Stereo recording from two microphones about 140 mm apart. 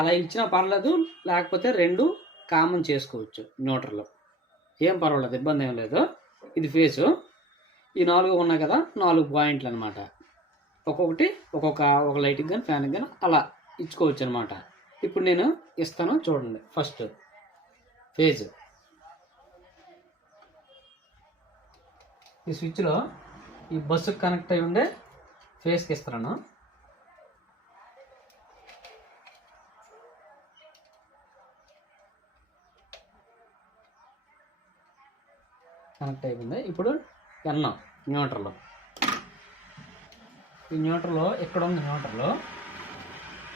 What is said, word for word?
అలా ఇచ్చినా పర్లేదు, లేకపోతే రెండు కామన్ చేసుకోవచ్చు న్యూట్రల్, ఏం పర్వాలేదు, ఇబ్బంది ఏం లేదు. ఇది ఫేసు, ఈ నాలుగు ఉన్నాయి కదా, నాలుగు పాయింట్లు అనమాట. ఒక్కొక్కటి ఒక్కొక్క ఒక లైట్కి కానీ ఫ్యాన్కి కానీ అలా ఇచ్చుకోవచ్చు అనమాట. ఇప్పుడు నేను ఇస్తాను చూడండి. ఫస్ట్ ఫేజ్, ఈ స్విచ్లో ఈ బస్సుకు కనెక్ట్ అయి ఉండే ఫేస్కి ఇస్తున్నాను. కనెక్ట్ అయిపోయింది. ఇప్పుడు ఎన్ న్యూట్రల్, ఈ న్యూట్రల్ ఎక్కడ ఉంది, న్యూట్రల్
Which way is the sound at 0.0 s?
35° left (ahead or behind).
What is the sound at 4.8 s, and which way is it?
Speech, 35° left (ahead or behind).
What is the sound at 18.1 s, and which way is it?
A man's voice, 35° left (ahead or behind).